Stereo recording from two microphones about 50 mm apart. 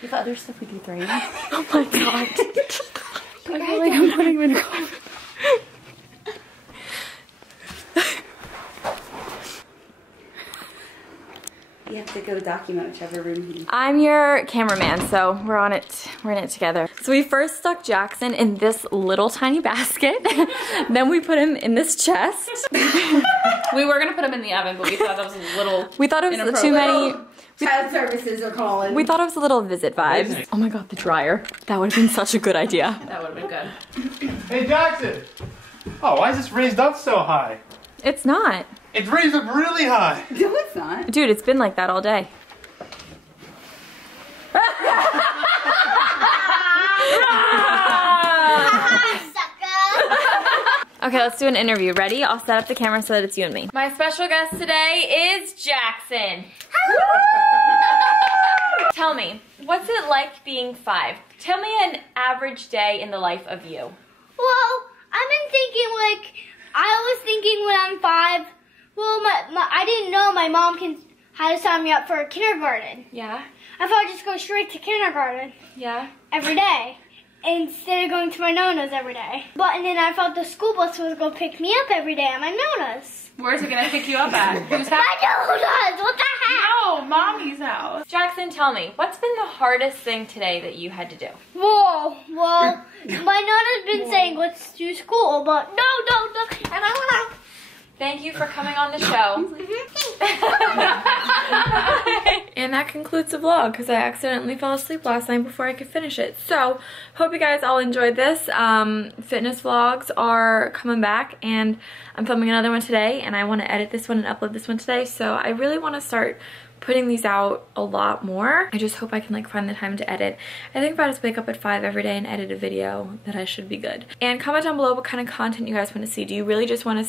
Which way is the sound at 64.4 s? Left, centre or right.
Left.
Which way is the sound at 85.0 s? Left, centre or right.
Left.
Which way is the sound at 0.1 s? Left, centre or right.
Left.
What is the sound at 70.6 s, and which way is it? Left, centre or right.
A child's voice, centre.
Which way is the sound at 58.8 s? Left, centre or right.
Centre.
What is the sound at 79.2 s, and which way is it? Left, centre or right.
A woman's voice, centre.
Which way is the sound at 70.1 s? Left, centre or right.
Left.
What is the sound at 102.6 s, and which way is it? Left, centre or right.
Speech, centre.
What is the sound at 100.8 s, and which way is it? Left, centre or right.
Speech, right.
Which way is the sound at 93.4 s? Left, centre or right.
Centre.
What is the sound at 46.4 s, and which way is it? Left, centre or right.
Laughter, centre.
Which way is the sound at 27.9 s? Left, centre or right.
Right.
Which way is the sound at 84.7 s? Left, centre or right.
Right.